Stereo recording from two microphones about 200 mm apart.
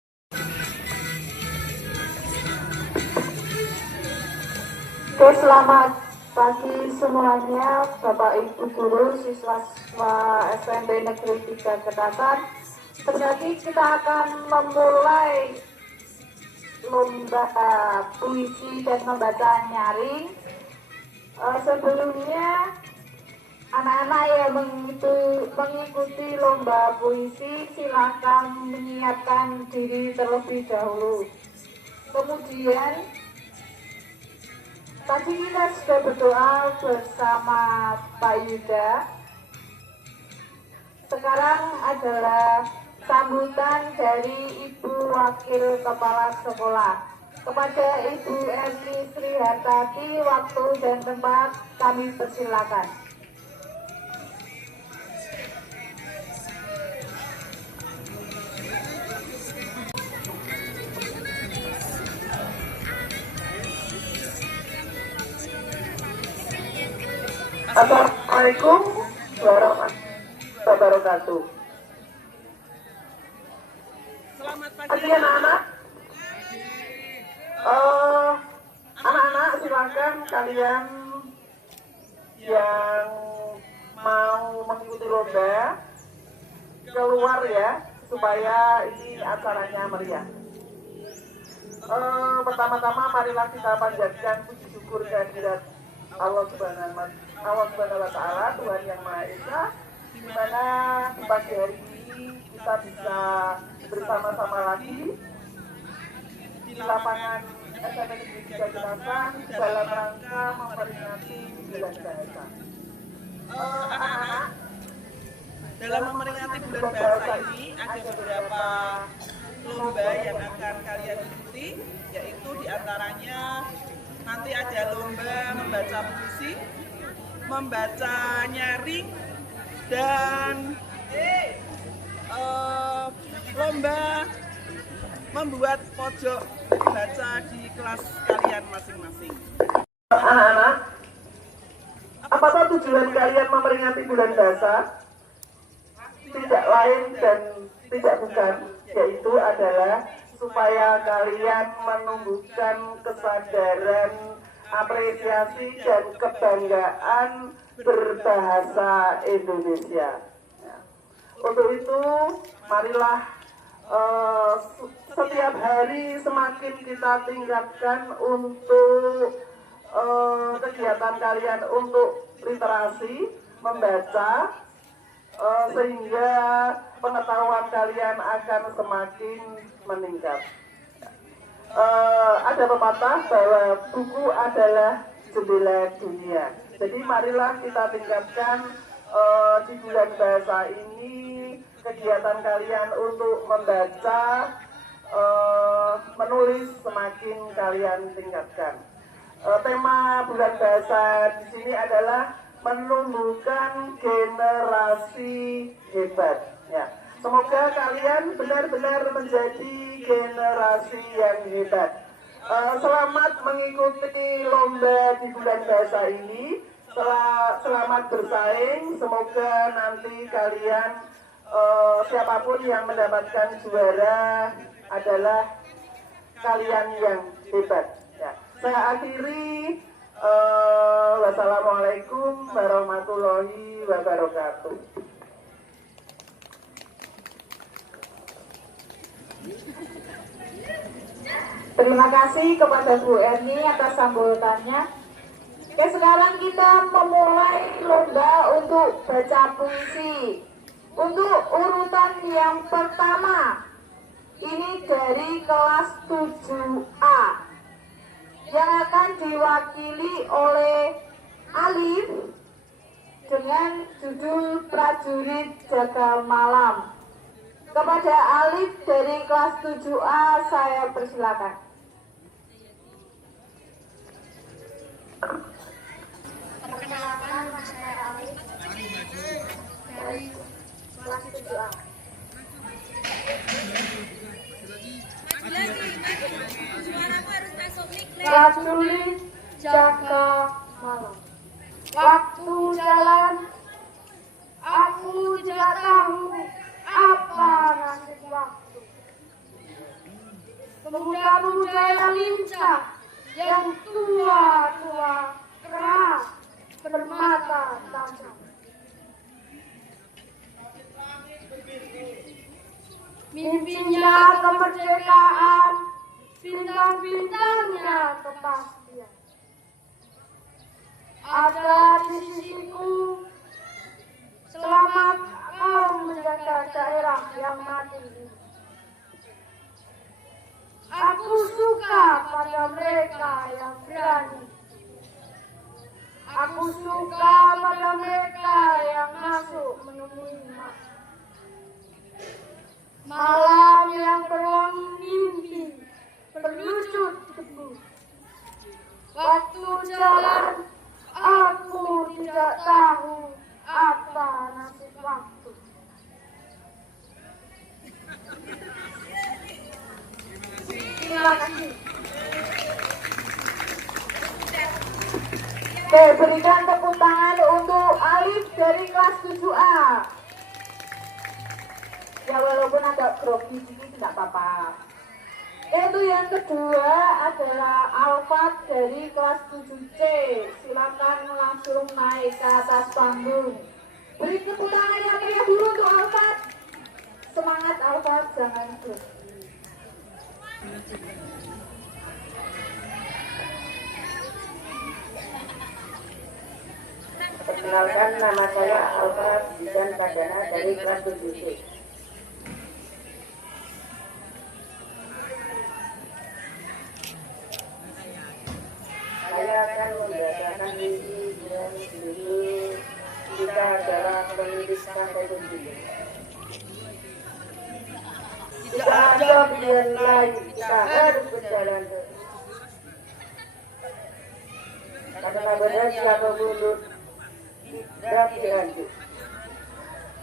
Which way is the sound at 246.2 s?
25° right (ahead or behind).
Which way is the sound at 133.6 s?
Centre (ahead or behind).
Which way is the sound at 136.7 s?
Centre (ahead or behind).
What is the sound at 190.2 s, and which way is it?
Speech, 5° right (ahead or behind).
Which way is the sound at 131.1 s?
50° right (ahead or behind).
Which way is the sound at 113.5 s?
Centre (ahead or behind).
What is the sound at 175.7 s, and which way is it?
Speech, centre (ahead or behind).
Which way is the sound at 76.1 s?
60° left (ahead or behind).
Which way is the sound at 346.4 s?
5° right (ahead or behind).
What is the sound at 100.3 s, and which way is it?
A man's voice, centre (ahead or behind).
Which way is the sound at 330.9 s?
5° right (ahead or behind).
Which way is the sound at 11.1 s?
60° left (ahead or behind).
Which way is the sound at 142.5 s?
20° right (ahead or behind).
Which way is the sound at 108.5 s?
Centre (ahead or behind).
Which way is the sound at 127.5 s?
Centre (ahead or behind).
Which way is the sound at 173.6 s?
Centre (ahead or behind).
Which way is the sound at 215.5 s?
20° right (ahead or behind).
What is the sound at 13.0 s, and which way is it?
Speech, 60° left (ahead or behind).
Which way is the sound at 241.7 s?
20° right (ahead or behind).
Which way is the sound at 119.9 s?
Centre (ahead or behind).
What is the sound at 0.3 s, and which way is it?
Music, 60° left (ahead or behind).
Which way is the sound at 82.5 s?
Centre (ahead or behind).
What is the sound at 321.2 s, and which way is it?
Speech, 5° right (ahead or behind).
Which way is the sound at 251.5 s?
20° left (ahead or behind).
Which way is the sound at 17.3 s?
10° right (ahead or behind).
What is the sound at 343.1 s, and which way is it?
Child singing, 5° right (ahead or behind).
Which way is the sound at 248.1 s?
20° left (ahead or behind).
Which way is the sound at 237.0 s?
60° left (ahead or behind).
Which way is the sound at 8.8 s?
5° right (ahead or behind).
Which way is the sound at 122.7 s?
Centre (ahead or behind).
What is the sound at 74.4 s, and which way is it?
Speech, centre (ahead or behind).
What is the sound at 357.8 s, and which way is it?
Vehicle, 60° left (ahead or behind).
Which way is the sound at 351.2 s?
5° right (ahead or behind).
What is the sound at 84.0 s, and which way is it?
Music, 5° right (ahead or behind).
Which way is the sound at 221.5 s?
20° right (ahead or behind).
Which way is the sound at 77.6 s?
Centre (ahead or behind).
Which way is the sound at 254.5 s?
15° left (ahead or behind).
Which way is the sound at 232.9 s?
5° right (ahead or behind).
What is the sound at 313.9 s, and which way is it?
Speech, 5° right (ahead or behind).